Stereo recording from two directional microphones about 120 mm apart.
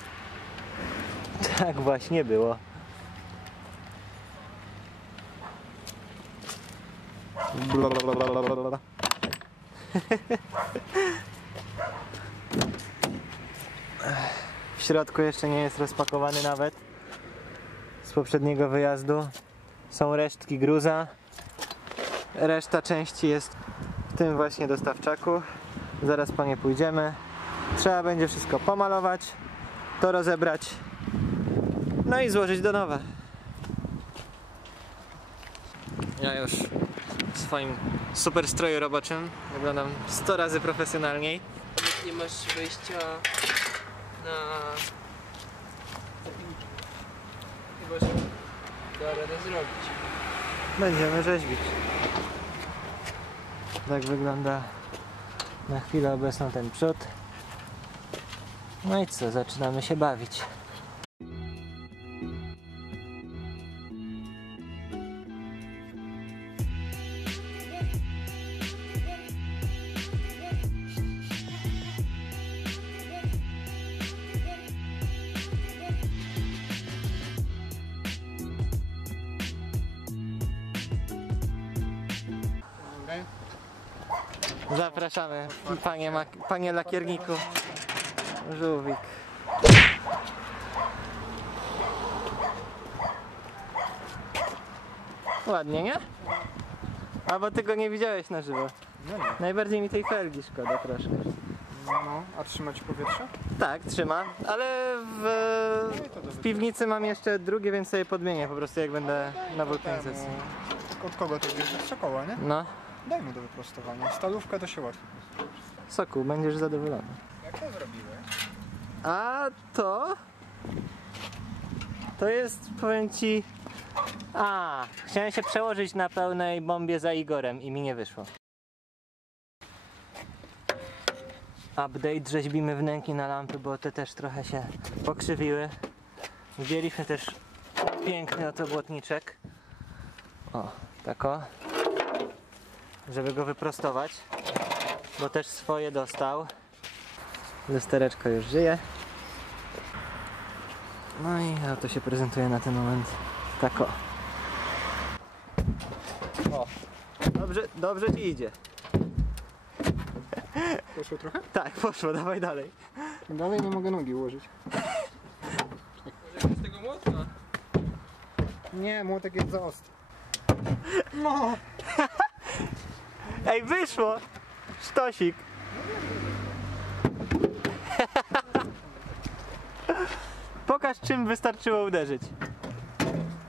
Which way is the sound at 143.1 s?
15° left (ahead or behind).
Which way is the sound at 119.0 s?
10° right (ahead or behind).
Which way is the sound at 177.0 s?
Centre (ahead or behind).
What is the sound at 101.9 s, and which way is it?
Bow-wow, centre (ahead or behind).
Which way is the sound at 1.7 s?
10° left (ahead or behind).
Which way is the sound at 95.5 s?
5° right (ahead or behind).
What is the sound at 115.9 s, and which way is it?
Speech, centre (ahead or behind).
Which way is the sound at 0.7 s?
30° left (ahead or behind).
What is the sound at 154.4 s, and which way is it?
Vehicle, 30° right (ahead or behind).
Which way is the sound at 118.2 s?
15° right (ahead or behind).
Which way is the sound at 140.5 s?
5° right (ahead or behind).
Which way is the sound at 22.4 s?
5° left (ahead or behind).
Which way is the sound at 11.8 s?
20° right (ahead or behind).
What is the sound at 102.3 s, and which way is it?
Speech, 15° right (ahead or behind).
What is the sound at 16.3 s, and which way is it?
Speech, 30° left (ahead or behind).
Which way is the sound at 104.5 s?
10° right (ahead or behind).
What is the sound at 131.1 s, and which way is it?
Chop, 5° right (ahead or behind).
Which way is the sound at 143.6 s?
Centre (ahead or behind).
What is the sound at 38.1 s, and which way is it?
Speech, 5° right (ahead or behind).